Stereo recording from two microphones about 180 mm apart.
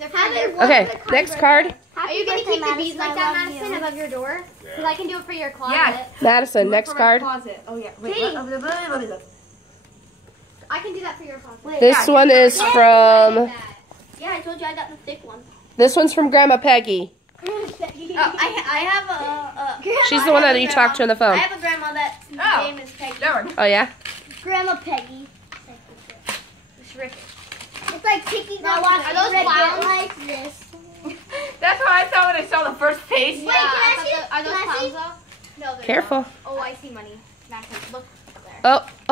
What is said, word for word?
Okay, next card. Are you going to keep the beads like that, Madison, above your door? Because I can do it for your closet. Yeah. Madison, next card. Closet. Oh, yeah. Wait, what? I can do that for your closet. Wait, this yeah, one is from... Yeah, I told you I got the thick one. This one's from Grandma Peggy. oh, I, I have a... a She's the one that you talked to on the phone. I have a grandma that's oh. name is Peggy. Oh, yeah? Grandma Peggy. It's ripping. It's like picking up are those clowns like this. That's what I thought when I saw the first face. Yeah, Wait, can I, I see the, Are those clowns though? No, they're Careful. Not. Oh, I see money. Max, look there. Oh.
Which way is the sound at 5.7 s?
15° left (ahead or behind).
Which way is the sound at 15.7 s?
20° left (ahead or behind).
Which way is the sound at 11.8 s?
20° left (ahead or behind).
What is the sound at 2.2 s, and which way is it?
A child's voice, 10° right (ahead or behind).